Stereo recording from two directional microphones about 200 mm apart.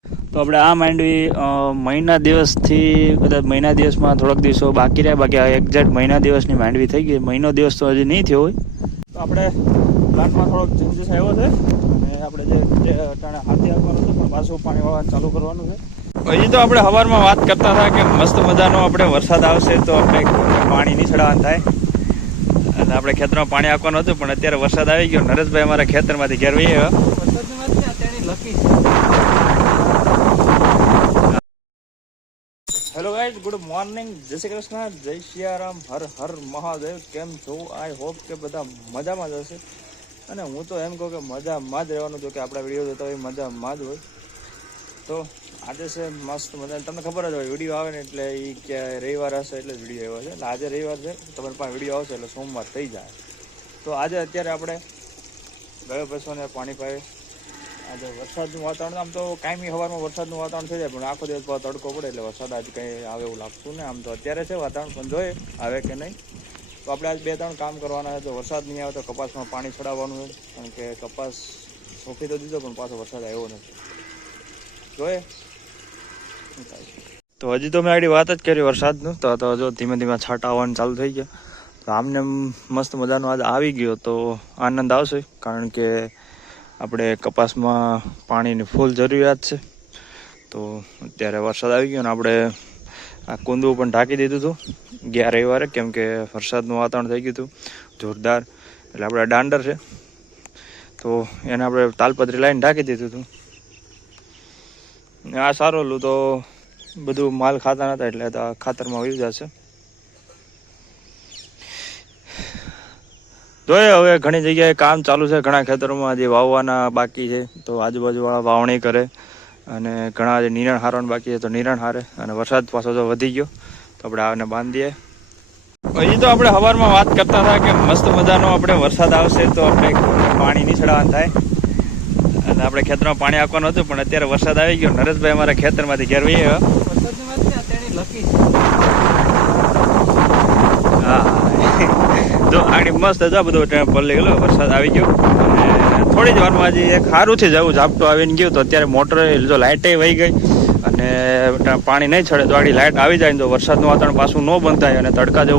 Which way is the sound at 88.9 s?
20° right (ahead or behind).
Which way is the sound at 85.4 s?
20° left (ahead or behind).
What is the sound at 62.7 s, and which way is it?
Speech, 15° left (ahead or behind).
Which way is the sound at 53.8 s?
10° left (ahead or behind).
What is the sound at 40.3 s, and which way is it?
Speech, 20° left (ahead or behind).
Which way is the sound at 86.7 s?
5° left (ahead or behind).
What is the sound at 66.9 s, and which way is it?
Speech, 25° left (ahead or behind).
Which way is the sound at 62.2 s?
25° left (ahead or behind).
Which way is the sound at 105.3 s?
5° left (ahead or behind).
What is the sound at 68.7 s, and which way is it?
Speech, 10° left (ahead or behind).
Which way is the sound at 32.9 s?
20° left (ahead or behind).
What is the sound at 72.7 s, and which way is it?
Speech, 25° left (ahead or behind).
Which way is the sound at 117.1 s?
20° left (ahead or behind).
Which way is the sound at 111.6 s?
5° right (ahead or behind).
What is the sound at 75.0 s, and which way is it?
Speech, 15° left (ahead or behind).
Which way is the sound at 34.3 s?
25° left (ahead or behind).